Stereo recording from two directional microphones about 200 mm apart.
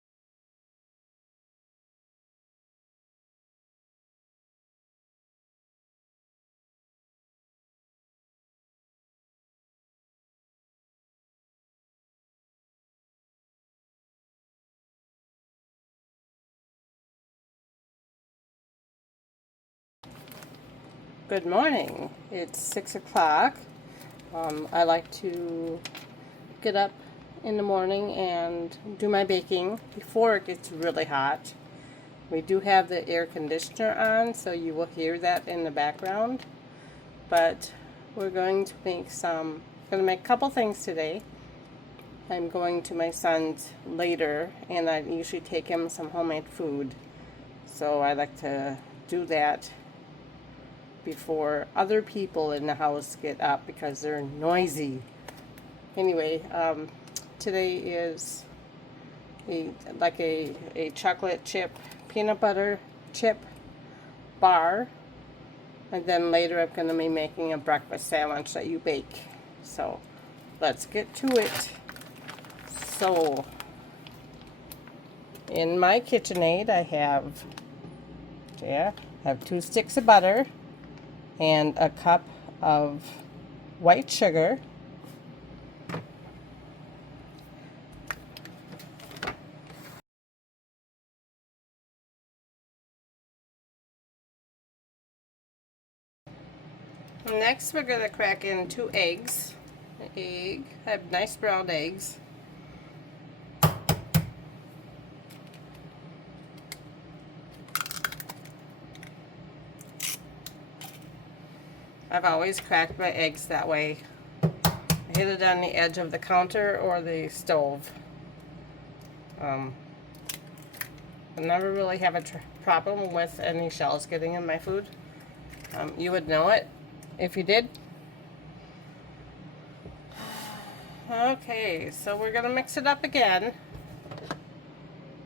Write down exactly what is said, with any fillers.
Good morning. It's six o'clock. Um, I like to get up in the morning and do my baking before it gets really hot. We do have the air conditioner on, so you will hear that in the background. But we're going to make some, going to make a couple things today. I'm going to my son's later, and I usually take him some homemade food. So I like to do that before other people in the house get up because they're noisy. Anyway, um, today is a like a, a chocolate chip peanut butter chip bar, and then later I'm going to be making a breakfast sandwich that you bake. So let's get to it. So in my KitchenAid I have yeah, I have two sticks of butter and a cup of white sugar, next we're going to crack in two eggs. An egg, I have nice brown eggs. I've always cracked my eggs that way. I hit it on the edge of the counter or the stove. Um, I never really have a tr problem with any shells getting in my food. Um, you would know it if you did. Okay, so we're going to mix it up again.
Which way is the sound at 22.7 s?
10° left (ahead or behind).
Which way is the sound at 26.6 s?
15° left (ahead or behind).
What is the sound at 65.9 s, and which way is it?
Speech, 15° left (ahead or behind).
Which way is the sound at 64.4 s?
15° left (ahead or behind).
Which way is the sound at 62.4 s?
15° left (ahead or behind).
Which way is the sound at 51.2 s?
10° left (ahead or behind).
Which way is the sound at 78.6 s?
15° left (ahead or behind).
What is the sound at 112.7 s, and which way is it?
A woman's voice, 45° left (ahead or behind).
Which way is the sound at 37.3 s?
10° left (ahead or behind).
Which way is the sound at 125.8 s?
50° left (ahead or behind).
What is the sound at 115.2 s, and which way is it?
Speech, 55° left (ahead or behind).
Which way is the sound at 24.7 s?
15° left (ahead or behind).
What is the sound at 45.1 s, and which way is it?
Speech, 10° left (ahead or behind).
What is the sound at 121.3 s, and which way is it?
Speech, 55° left (ahead or behind).